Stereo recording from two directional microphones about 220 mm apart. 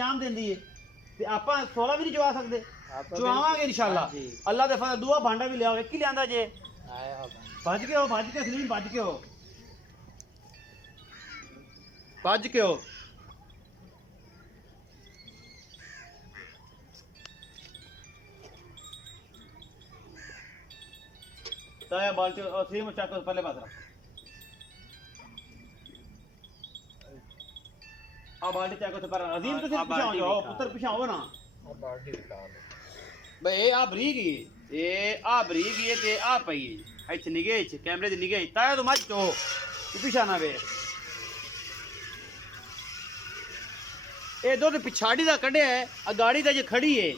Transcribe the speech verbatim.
नाम देंदी है ते आपां सोलह भी नहीं चवा सकते चवावांगे इंशाल्लाह अल्लाह दे फजल दुआ भांडा भी लियाओ एक ही लियांदा जे भज के हो भज के सलीम भज के हो भज के हो ताया बाल्टी और सलीम चाको पहले पास रख आ बाल्टी चाको से पर अजीम तो सिर्फ पीछे जाओ पुत्र पीछे आओ ना आ बाल्टी निकाल बे आ बरीक ही ए आ बरीक ही ते आ पई इथे निगे इथे कैमरे दी निगे ताया तो मत तो पीछे ना वे ए दो ते पिछाड़ी दा कढे है आ गाड़ी दा जे खड़ी है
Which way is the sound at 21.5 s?
25° right (ahead or behind).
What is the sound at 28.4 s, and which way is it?
Speech, 5° left (ahead or behind).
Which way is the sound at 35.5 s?
25° left (ahead or behind).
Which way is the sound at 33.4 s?
20° left (ahead or behind).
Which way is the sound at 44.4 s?
5° right (ahead or behind).